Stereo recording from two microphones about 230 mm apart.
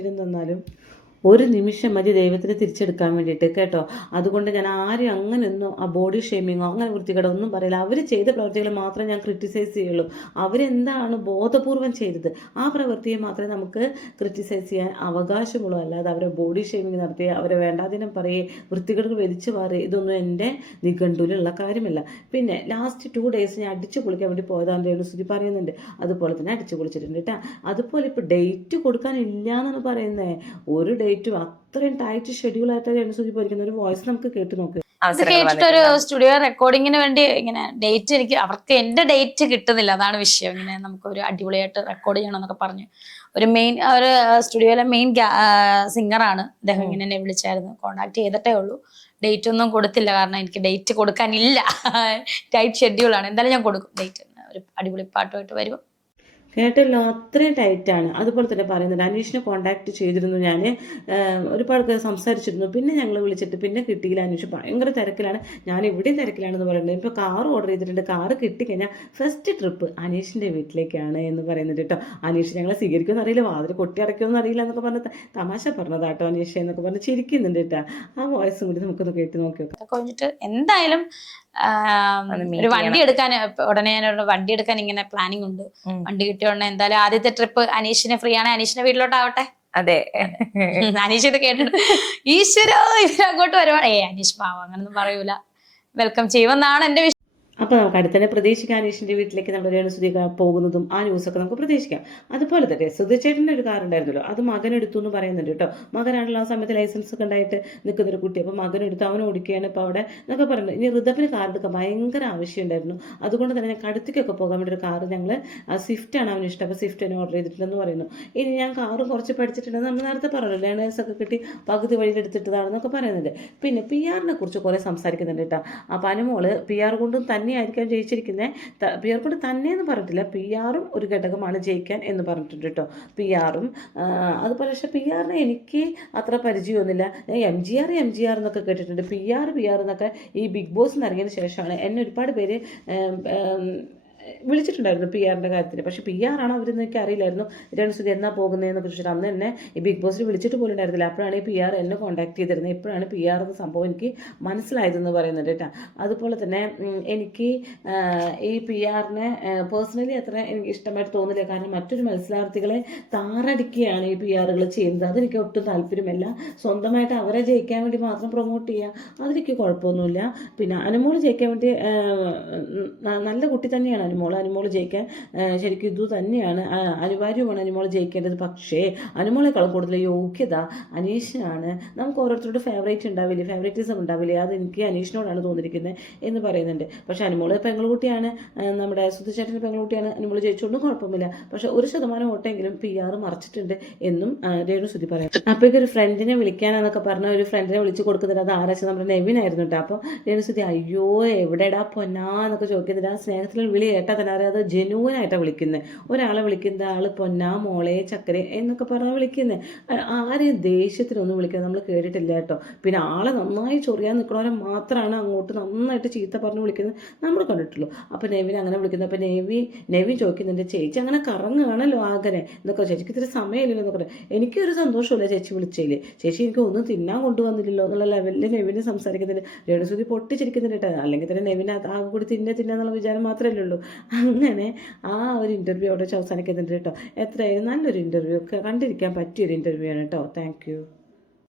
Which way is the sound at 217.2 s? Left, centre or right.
Left.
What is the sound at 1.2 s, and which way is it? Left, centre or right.
Speech, left.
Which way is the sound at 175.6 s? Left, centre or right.
Left.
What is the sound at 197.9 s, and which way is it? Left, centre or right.
Speech, left.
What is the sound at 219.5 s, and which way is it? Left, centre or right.
Speech, left.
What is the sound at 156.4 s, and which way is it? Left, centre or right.
Speech, left.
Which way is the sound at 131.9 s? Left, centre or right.
Left.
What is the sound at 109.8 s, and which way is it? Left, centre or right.
A woman's voice, left.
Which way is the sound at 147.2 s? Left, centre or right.
Left.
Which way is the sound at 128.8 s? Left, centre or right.
Left.